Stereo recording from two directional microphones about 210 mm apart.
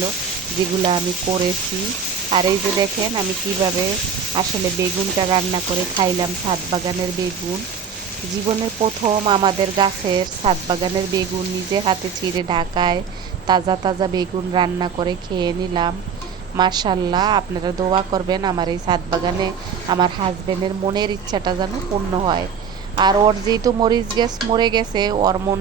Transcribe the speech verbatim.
যেগুলো আমি করেছি। আর এই যে দেখেন আমি কিভাবে আসলে বেগুনটা রান্না করে খাইলাম, ছাদ বাগানের বেগুন। জীবনের প্রথম আমাদের গাছের ছাদ বাগানের বেগুন নিজে হাতে চিড়ে ঢাকায় তাজা তাজা বেগুন রান্না করে খেয়ে নিলাম। মাশাআল্লাহ, আপনারা দোয়া করবেন আমার এই ছাদ বাগানে আমার হাজবেন্ডের মনের ইচ্ছাটা যেন পূর্ণ হয়। আর ওর যেহেতু মরিচ গাছ মরে গেছে, ওর মন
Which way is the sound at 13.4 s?
20° right (ahead or behind).